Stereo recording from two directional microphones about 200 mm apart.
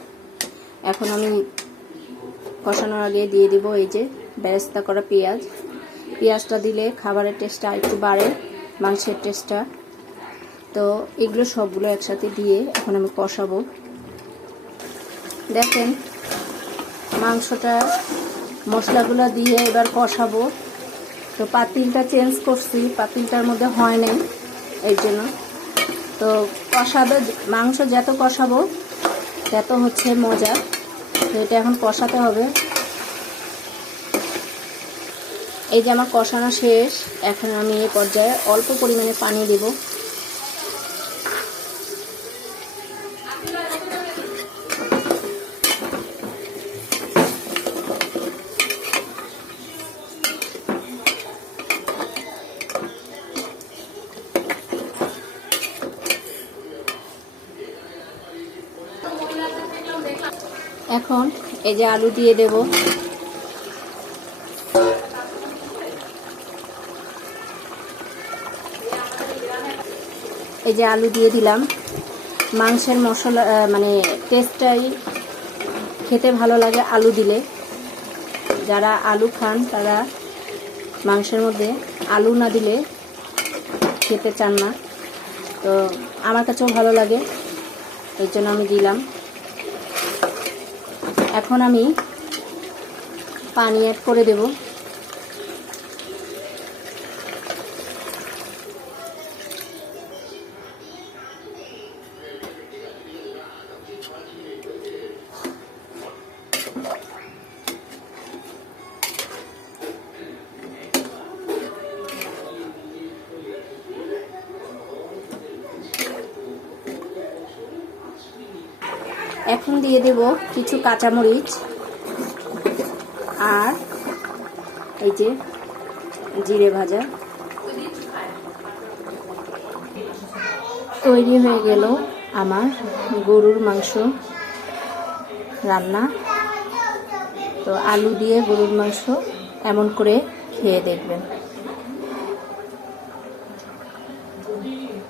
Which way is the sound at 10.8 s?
15° left (ahead or behind).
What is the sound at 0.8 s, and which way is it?
Speech, 20° left (ahead or behind).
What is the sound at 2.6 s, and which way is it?
Speech, 15° left (ahead or behind).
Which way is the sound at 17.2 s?
15° left (ahead or behind).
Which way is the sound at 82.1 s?
20° left (ahead or behind).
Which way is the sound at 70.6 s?
15° left (ahead or behind).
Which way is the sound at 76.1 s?
15° left (ahead or behind).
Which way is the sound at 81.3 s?
10° left (ahead or behind).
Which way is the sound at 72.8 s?
15° left (ahead or behind).